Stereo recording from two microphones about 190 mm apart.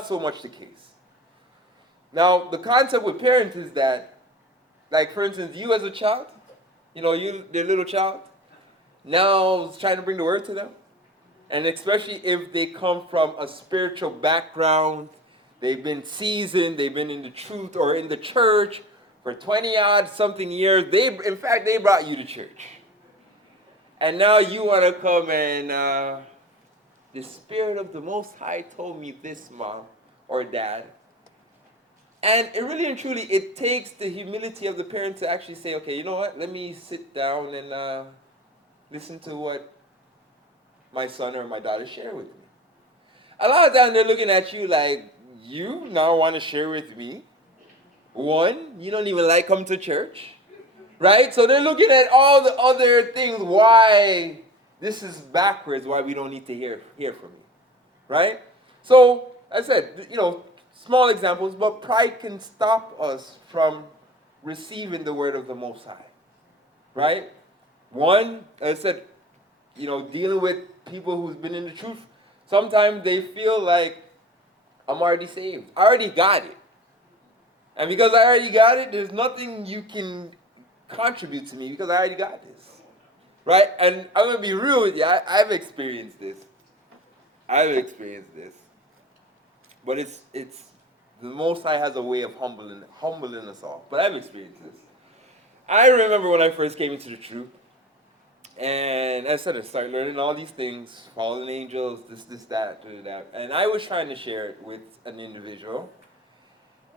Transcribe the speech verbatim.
so much the case. Now, the concept with parents is that, like, for instance, you as a child, you know, you, their little child, now trying to bring the word to them. And especially if they come from a spiritual background, they've been seasoned, they've been in the truth or in the church for twenty odd something years. They, in fact, they brought you to church. And now you want to come and, uh, the Spirit of the Most High told me this, mom or dad. And it really and truly, it takes the humility of the parent to actually say, okay, you know what? Let me sit down and uh, listen to what my son or my daughter share with me. A lot of times they're looking at you like, you now want to share with me? One, you don't even like come to church, right? So they're looking at all the other things, why this is backwards, why we don't need to hear, hear from you, right? So, as I said, you know, small examples, but pride can stop us from receiving the word of the Most High, right? One, as I said, you know, dealing with people who's been in the truth, sometimes they feel like, I'm already saved. I already got it. And because I already got it, there's nothing you can contribute to me because I already got this, right? And I'm going to be real with you. I, I've experienced this. I've experienced this. But it's, it's, the Most High has a way of humbling, humbling us all. But I've experienced this. I remember when I first came into the truth, and as I said, I started learning all these things, fallen angels, this, this, that, that, and I was trying to share it with an individual.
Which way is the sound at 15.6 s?
25° right (ahead or behind).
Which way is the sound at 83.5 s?
30° right (ahead or behind).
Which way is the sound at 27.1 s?
30° right (ahead or behind).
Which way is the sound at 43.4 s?
30° right (ahead or behind).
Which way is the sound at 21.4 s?
15° right (ahead or behind).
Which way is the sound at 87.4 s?
40° right (ahead or behind).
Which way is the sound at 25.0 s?
45° right (ahead or behind).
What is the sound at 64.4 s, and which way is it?
A man's voice, 25° right (ahead or behind).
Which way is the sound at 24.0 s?
30° right (ahead or behind).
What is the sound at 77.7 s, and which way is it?
A man's voice, 30° right (ahead or behind).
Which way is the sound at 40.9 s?
30° right (ahead or behind).